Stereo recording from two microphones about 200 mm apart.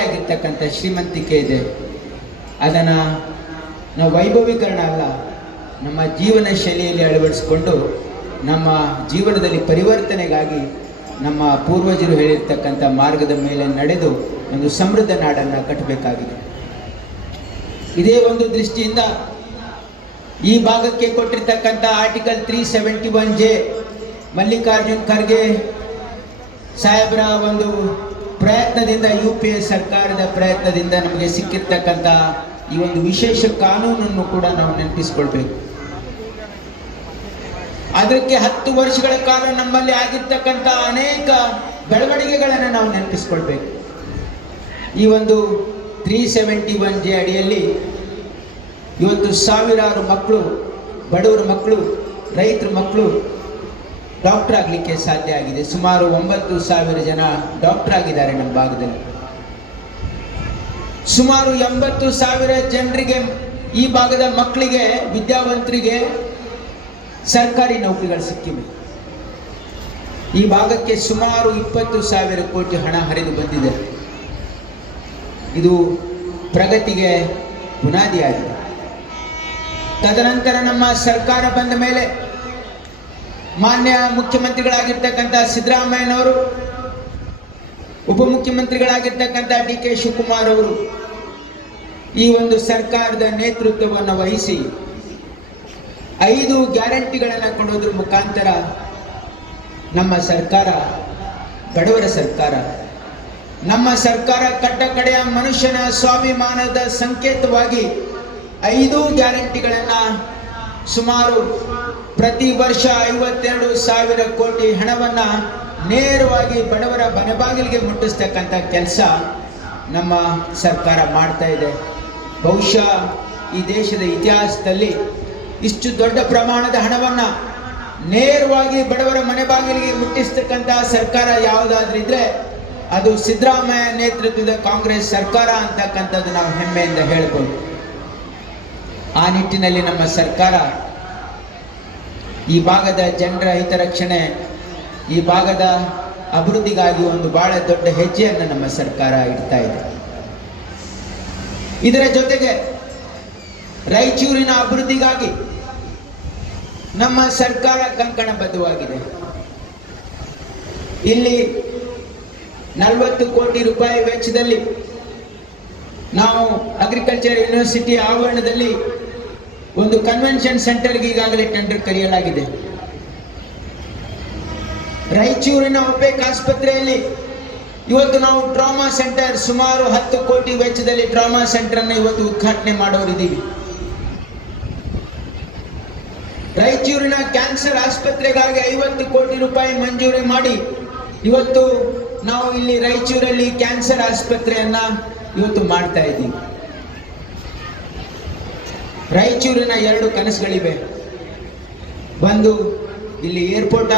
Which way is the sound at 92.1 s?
50° left (ahead or behind).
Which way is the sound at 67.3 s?
50° left (ahead or behind).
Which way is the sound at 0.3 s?
50° left (ahead or behind).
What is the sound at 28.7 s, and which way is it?
A man's voice, 50° left (ahead or behind).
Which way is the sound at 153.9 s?
50° left (ahead or behind).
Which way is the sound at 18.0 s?
50° left (ahead or behind).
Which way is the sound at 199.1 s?
50° left (ahead or behind).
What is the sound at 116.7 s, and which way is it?
A man's voice, 50° left (ahead or behind).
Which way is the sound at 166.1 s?
50° left (ahead or behind).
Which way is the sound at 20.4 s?
50° left (ahead or behind).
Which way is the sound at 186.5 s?
50° left (ahead or behind).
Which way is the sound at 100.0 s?
50° left (ahead or behind).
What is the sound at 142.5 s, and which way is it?
A man's voice, 50° left (ahead or behind).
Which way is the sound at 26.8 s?
50° left (ahead or behind).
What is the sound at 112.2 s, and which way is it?
A man's voice, 50° left (ahead or behind).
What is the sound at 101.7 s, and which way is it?
A man's voice, 50° left (ahead or behind).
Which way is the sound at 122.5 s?
50° left (ahead or behind).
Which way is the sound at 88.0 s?
50° left (ahead or behind).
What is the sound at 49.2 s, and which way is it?
A man's voice, 50° left (ahead or behind).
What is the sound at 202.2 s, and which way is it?
A man's voice, 50° left (ahead or behind).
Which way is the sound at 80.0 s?
50° left (ahead or behind).